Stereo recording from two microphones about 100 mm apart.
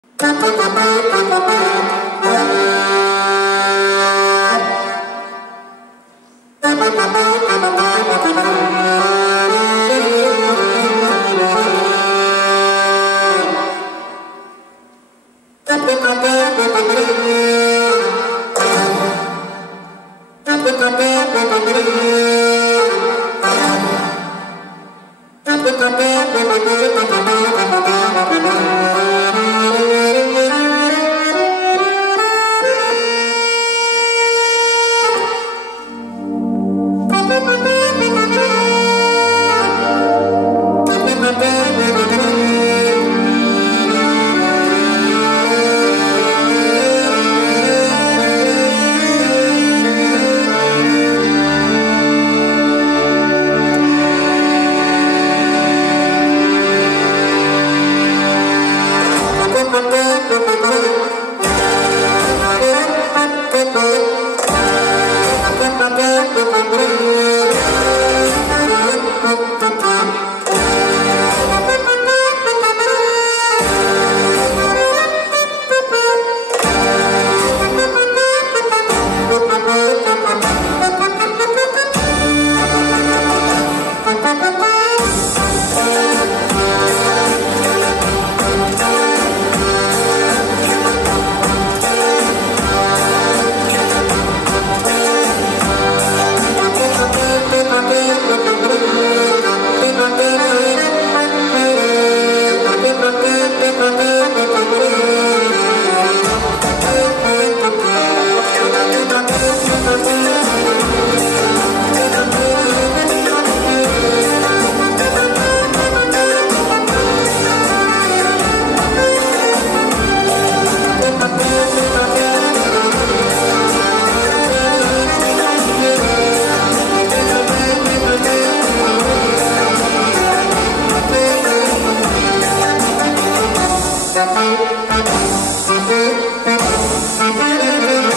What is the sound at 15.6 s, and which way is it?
Music, 25° right (ahead or behind).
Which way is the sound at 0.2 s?
30° right (ahead or behind).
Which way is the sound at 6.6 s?
30° right (ahead or behind).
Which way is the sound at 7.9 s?
30° right (ahead or behind).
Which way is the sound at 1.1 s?
30° right (ahead or behind).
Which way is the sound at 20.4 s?
25° right (ahead or behind).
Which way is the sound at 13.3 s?
25° right (ahead or behind).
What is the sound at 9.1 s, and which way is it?
Music, 30° right (ahead or behind).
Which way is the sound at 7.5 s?
30° right (ahead or behind).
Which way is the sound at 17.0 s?
25° right (ahead or behind).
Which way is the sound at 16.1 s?
30° right (ahead or behind).